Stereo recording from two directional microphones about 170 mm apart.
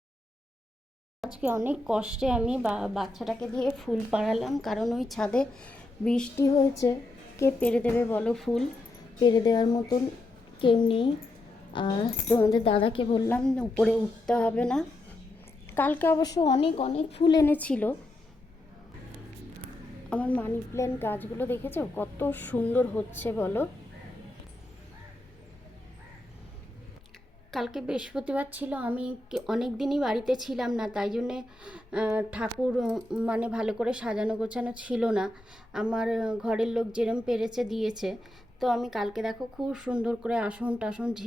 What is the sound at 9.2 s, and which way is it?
A woman's voice, 25° left (ahead or behind).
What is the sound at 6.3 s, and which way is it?
Speech, 20° left (ahead or behind).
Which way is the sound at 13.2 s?
5° left (ahead or behind).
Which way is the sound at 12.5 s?
30° left (ahead or behind).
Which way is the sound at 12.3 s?
15° left (ahead or behind).